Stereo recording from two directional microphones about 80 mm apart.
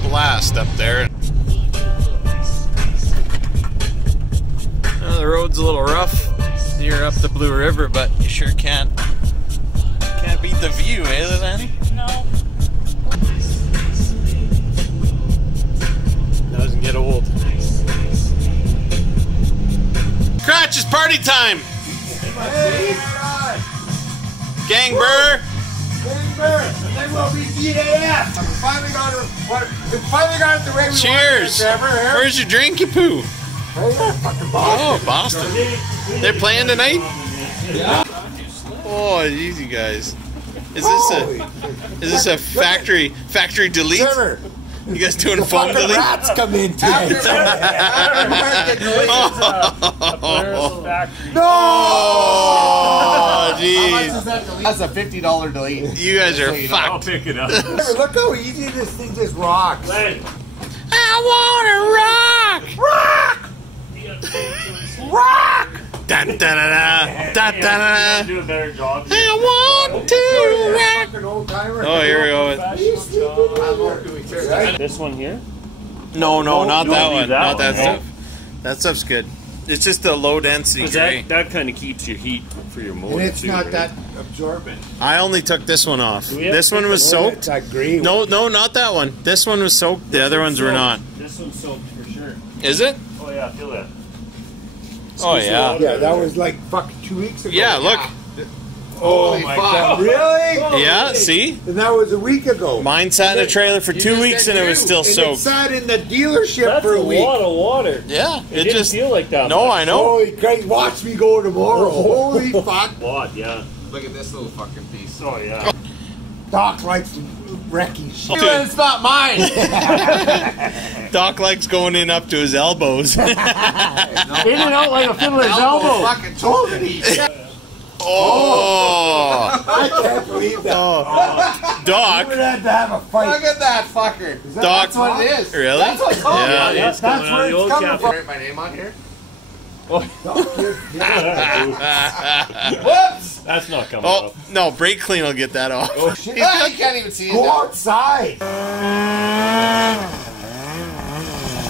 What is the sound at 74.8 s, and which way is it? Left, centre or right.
Speech, right.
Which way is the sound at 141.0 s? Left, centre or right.
Right.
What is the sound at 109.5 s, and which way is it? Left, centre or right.
Speech, centre.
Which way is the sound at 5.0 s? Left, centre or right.
Right.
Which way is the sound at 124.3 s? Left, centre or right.
Centre.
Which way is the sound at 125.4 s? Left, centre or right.
Centre.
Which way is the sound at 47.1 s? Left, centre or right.
Right.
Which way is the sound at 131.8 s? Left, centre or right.
Centre.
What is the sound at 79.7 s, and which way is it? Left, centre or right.
Speech, right.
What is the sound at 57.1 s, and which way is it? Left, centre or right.
Speech, centre.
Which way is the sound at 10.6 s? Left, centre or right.
Centre.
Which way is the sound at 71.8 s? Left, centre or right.
Centre.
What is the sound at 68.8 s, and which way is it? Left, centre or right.
Speech, centre.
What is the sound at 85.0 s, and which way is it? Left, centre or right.
Speech, right.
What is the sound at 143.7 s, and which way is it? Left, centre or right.
Speech, centre.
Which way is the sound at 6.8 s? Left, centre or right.
Right.